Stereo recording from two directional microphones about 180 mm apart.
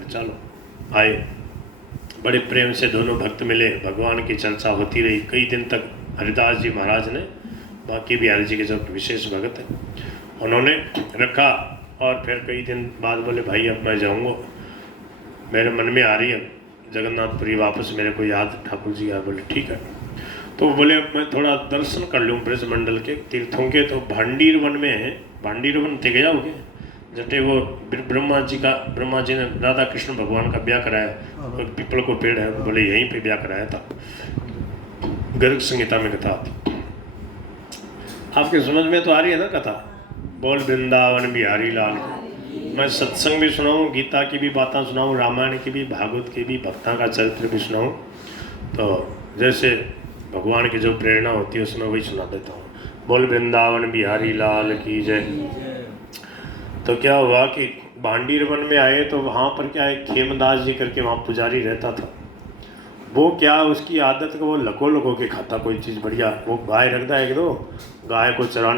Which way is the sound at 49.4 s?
50° right (ahead or behind).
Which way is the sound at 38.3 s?
50° right (ahead or behind).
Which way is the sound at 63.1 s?
20° right (ahead or behind).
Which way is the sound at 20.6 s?
50° right (ahead or behind).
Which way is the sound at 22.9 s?
50° right (ahead or behind).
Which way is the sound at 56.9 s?
20° right (ahead or behind).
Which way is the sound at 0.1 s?
55° right (ahead or behind).